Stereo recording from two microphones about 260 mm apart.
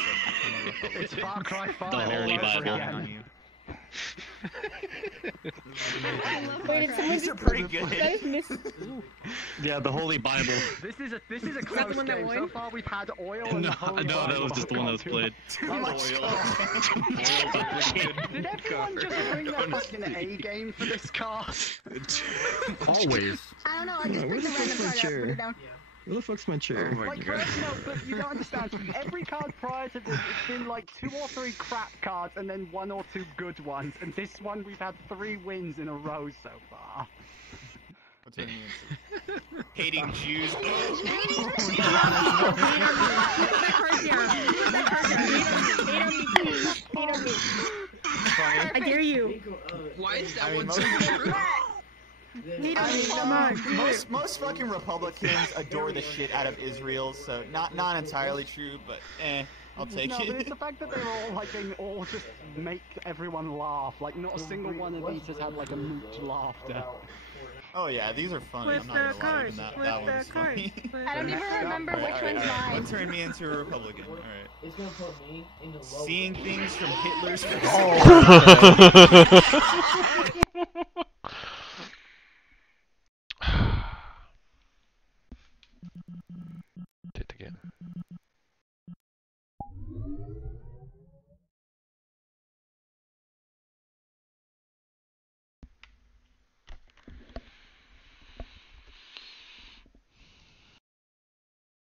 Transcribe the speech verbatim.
It's Far Cry five. The Holy Bible. Wait, did someone These are pretty good. Miss... Yeah, the Holy Bible. This is a this is a close game. That so far we've had oil and no, Holy no, Bible. That was just the one that was played. Too much oil. Did everyone just bring their fucking A game for this cast? Always. I don't know. I just picked the random card up, put it down. Where the fuck's my chair? Oh my like, God. No, but you don't understand. Every card prior to this, it's been like two or three crap cards and then one or two good ones. And this one, we've had three wins in a row so far. What's it mean? Hating Jews. I dare you. Why is that one so true? I mean, most most fucking Republicans adore the shit out of Israel, so not not entirely true, but eh, I'll take no, it. No, but it's the fact that they're all like they all just make everyone laugh. Like not a single one of these has had like a mooch laughter. Oh yeah, these are funny. I'm not gonna lie, even that that one's funny. I don't even remember which right, one's right, mine. What turned me into a Republican? All right. It's gonna put me in the low. Seeing things from Hitler's face. Oh. Do it again.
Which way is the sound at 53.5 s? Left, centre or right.
Right.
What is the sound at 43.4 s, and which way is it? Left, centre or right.
Snicker, right.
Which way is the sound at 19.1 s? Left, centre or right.
Centre.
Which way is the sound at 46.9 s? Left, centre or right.
Centre.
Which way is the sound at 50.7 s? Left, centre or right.
Right.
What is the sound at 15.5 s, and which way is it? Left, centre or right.
Speech, centre.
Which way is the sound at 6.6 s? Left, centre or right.
Centre.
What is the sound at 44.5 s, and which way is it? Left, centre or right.
Speech, right.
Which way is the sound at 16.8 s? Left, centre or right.
Right.